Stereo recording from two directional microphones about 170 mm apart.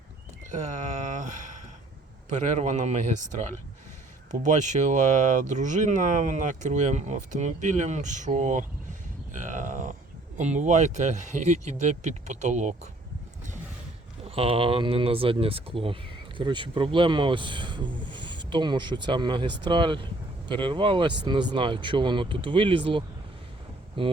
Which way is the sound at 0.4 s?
45° right (ahead or behind).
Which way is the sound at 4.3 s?
45° right (ahead or behind).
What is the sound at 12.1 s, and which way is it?
Speech, 45° right (ahead or behind).